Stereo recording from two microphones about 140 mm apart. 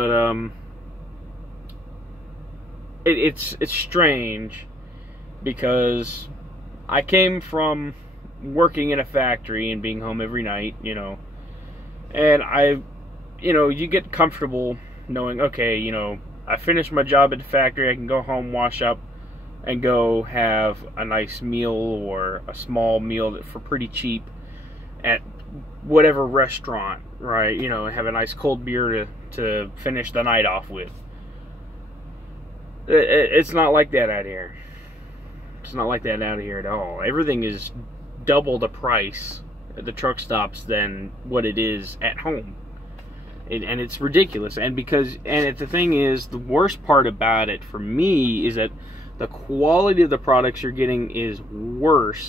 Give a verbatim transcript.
But um, it, it's it's strange because I came from working in a factory and being home every night, you know, and I, you know, you get comfortable knowing, okay, you know, I finished my job at the factory, I can go home, wash up, and go have a nice meal or a small meal for pretty cheap at whatever restaurant, right? You know, have a nice cold beer to, to finish the night off with. It, it, it's not like that out here. It's not like that out here at all. Everything is double the price at the truck stops than what it is at home. It, and it's ridiculous. And because, and it, the thing is, the worst part about it for me is that the quality of the products you're getting is worse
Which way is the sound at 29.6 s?
15° right (ahead or behind).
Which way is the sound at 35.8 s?
20° right (ahead or behind).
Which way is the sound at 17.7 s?
15° right (ahead or behind).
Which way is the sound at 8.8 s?
15° right (ahead or behind).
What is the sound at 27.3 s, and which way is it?
Speech, 20° right (ahead or behind).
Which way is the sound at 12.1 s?
15° right (ahead or behind).